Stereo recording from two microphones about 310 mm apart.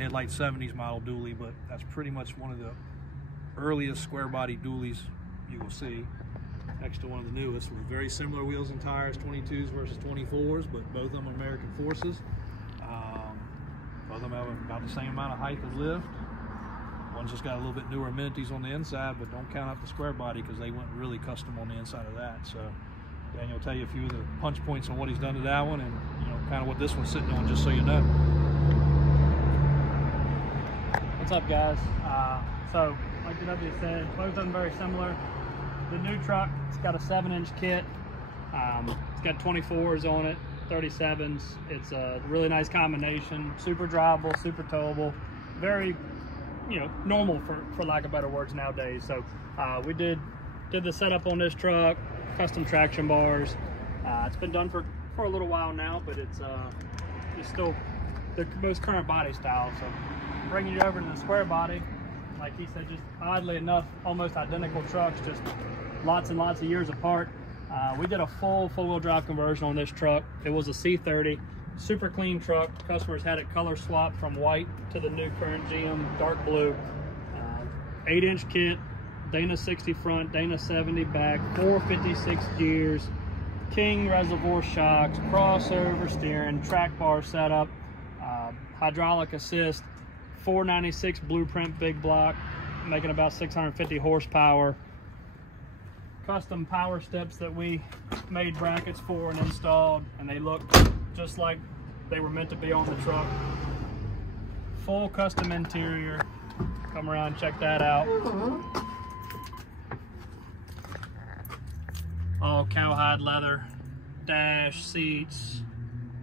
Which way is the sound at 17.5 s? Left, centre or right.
Centre.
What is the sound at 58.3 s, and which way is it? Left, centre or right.
Speech, left.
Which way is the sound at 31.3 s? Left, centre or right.
Centre.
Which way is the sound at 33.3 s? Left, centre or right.
Left.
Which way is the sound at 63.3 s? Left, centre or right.
Centre.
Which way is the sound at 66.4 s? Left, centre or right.
Centre.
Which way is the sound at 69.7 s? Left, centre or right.
Left.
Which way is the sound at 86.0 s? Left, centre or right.
Centre.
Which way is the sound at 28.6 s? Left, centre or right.
Left.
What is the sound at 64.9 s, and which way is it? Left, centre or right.
Speech, left.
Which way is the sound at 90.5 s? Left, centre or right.
Left.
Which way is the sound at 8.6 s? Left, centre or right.
Right.